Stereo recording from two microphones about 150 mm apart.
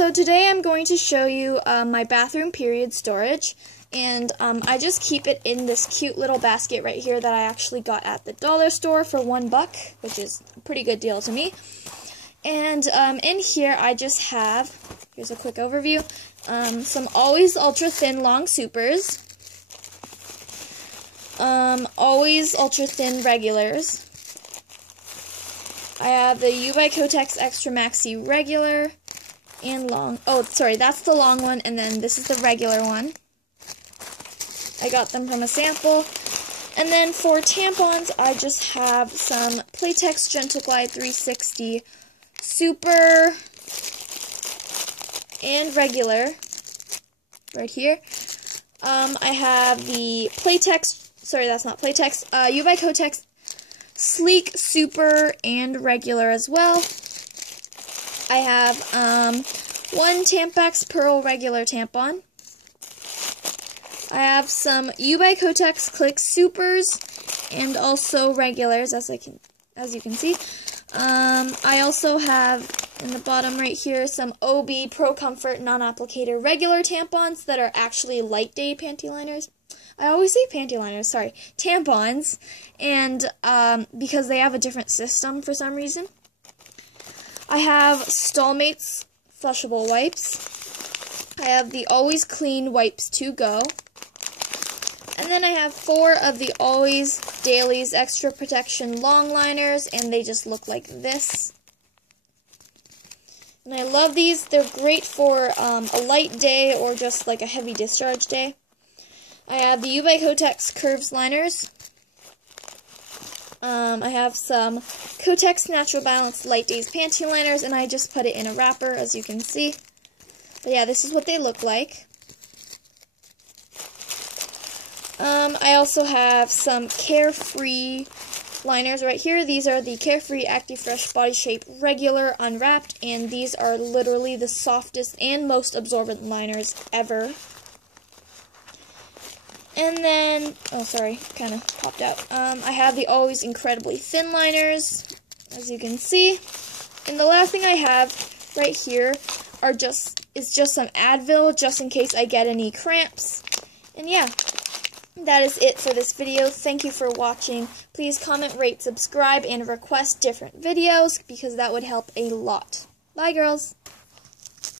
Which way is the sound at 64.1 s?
45° left (ahead or behind).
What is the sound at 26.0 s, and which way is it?
A woman's voice, 45° left (ahead or behind).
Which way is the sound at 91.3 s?
50° left (ahead or behind).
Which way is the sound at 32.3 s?
65° left (ahead or behind).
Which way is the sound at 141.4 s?
50° left (ahead or behind).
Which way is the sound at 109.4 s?
45° left (ahead or behind).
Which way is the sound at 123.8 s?
10° left (ahead or behind).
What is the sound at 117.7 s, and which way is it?
A woman's voice, 55° left (ahead or behind).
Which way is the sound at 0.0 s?
45° left (ahead or behind).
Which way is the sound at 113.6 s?
45° left (ahead or behind).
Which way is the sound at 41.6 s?
55° left (ahead or behind).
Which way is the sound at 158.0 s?
45° left (ahead or behind).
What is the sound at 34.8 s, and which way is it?
Speech, 60° left (ahead or behind).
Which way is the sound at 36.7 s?
50° left (ahead or behind).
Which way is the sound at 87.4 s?
45° left (ahead or behind).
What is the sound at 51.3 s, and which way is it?
Speech, 45° left (ahead or behind).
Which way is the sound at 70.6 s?
45° left (ahead or behind).